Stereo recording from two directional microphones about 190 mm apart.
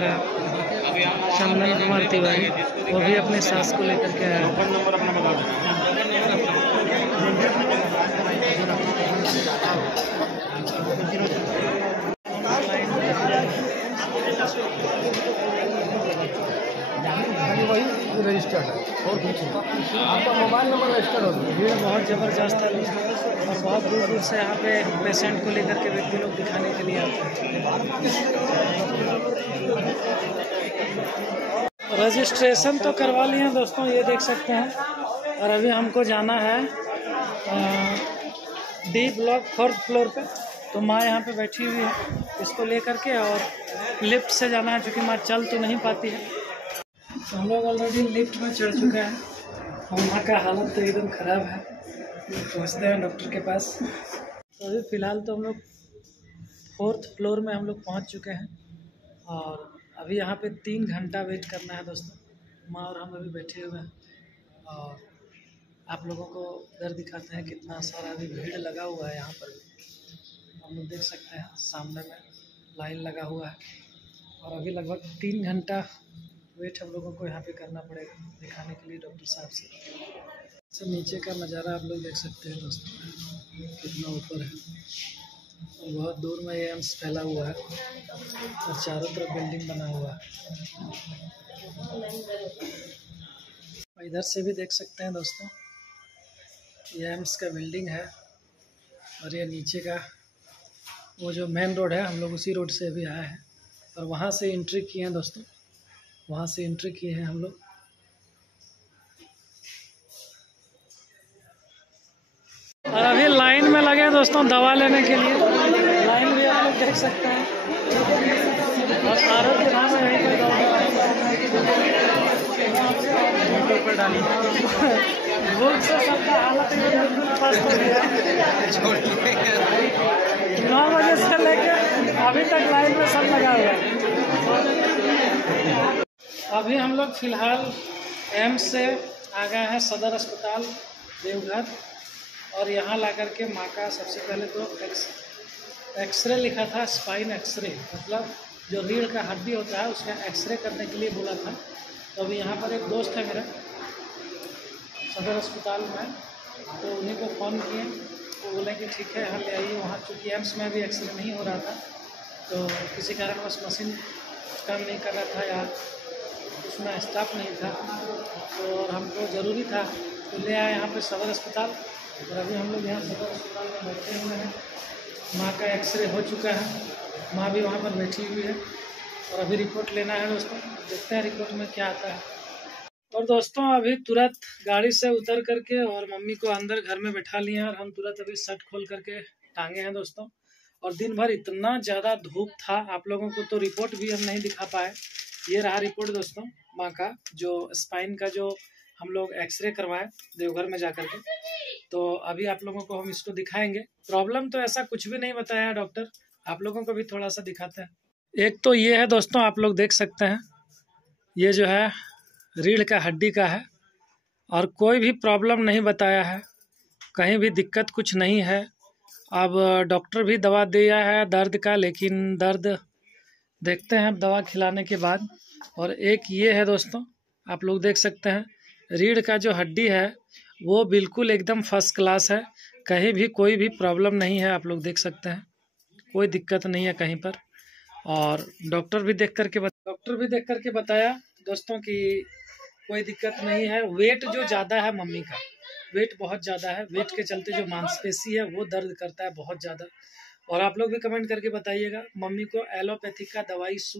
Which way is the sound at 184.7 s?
Centre (ahead or behind).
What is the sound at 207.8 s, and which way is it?
Speech, 5° right (ahead or behind).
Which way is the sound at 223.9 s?
20° right (ahead or behind).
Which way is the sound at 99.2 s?
5° right (ahead or behind).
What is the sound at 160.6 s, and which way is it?
A man's voice, 5° left (ahead or behind).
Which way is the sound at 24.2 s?
Centre (ahead or behind).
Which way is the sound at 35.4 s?
15° left (ahead or behind).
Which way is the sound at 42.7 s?
10° left (ahead or behind).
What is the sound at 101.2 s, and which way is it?
A man's voice, 5° right (ahead or behind).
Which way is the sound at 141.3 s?
5° left (ahead or behind).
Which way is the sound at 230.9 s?
5° right (ahead or behind).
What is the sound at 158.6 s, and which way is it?
A man's voice, 5° left (ahead or behind).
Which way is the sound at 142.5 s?
5° left (ahead or behind).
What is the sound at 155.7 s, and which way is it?
A man's voice, 5° left (ahead or behind).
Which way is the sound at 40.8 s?
10° left (ahead or behind).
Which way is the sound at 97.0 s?
5° left (ahead or behind).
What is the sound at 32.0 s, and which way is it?
Speech, centre (ahead or behind).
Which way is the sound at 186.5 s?
5° right (ahead or behind).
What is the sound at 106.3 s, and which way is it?
A man's voice, 5° right (ahead or behind).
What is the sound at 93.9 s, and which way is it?
A man's voice, centre (ahead or behind).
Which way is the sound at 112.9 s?
5° right (ahead or behind).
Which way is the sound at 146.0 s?
Centre (ahead or behind).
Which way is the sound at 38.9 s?
Centre (ahead or behind).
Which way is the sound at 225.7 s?
5° right (ahead or behind).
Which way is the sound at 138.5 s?
Centre (ahead or behind).